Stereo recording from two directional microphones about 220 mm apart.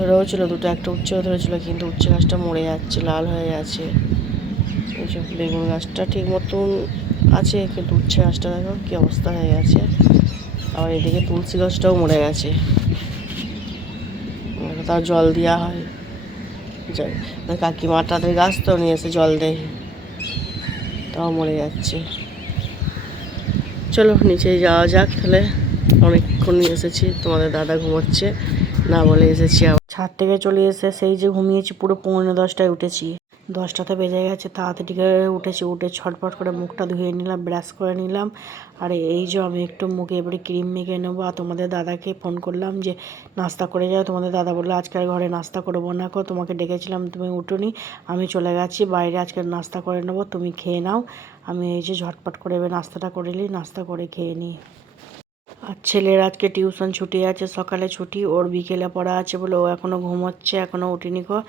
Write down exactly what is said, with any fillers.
ধরেছিল দুটো, একটা উচ্ছে ধরেছিল কিন্তু উচ্ছে গাছটা মরে যাচ্ছে, লাল হয়ে গেছে। এইসব বেগুন গাছটা ঠিক মতন আছে কিন্তু উচ্ছে গাছটা দেখো কী অবস্থা হয়ে গেছে। আবার এদিকে তুলসী গাছটাও মরে গেছে, তার জল দেওয়া হয়। কাকিমা তাদের গাছ তো নিয়ে এসে জল দেয়, তাও মরে যাচ্ছে। চলো নিচে যাওয়া যাক তাহলে, অনেকক্ষণ নিয়ে এসেছি। তোমাদের দাদা ঘুমোচ্ছে না বলে এসেছি। আবার ছাদ থেকে চলে এসে সেই যে ঘুমিয়েছি পুরো পৌনে দশটায় উঠেছি। দশটাতে বেজে গেছে, তাড়াতাড়ি উঠেছি। উঠে ছটফট করে মুখটা ধুয়ে নিলাম, ব্রাশ করে নিলাম। আর এই যে আমি একটু মুখে এবারে ক্রিম মেখে নেবো। আর তোমাদের দাদাকে ফোন করলাম যে নাস্তা করে যাও। তোমাদের দাদা বললো আজকের ঘরে নাস্তা করবো না, কো তোমাকে ডেকেছিলাম তুমি উঠোনি, আমি চলে গেছি বাইরে, আজকের নাস্তা করে নেবো, তুমি খেয়ে নাও। আমি এই যে ঝটপট করে এবার নাস্তাটা করে নিই, নাস্তা করে খেয়ে নিই। আর ছেলের আজকে টিউশন ছুটি আছে, সকালে ছুটি, ওর বিকেলে পড়া আছে বলে ও এখনও ঘুমোচ্ছে, এখনও উঠিনি। কো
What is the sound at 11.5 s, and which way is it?
Speech, centre (ahead or behind).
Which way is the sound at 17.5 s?
Centre (ahead or behind).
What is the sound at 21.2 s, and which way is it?
Speech, centre (ahead or behind).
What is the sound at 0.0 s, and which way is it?
Speech, centre (ahead or behind).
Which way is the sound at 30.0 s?
15° right (ahead or behind).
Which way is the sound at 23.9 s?
5° right (ahead or behind).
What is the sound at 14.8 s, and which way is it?
Speech, centre (ahead or behind).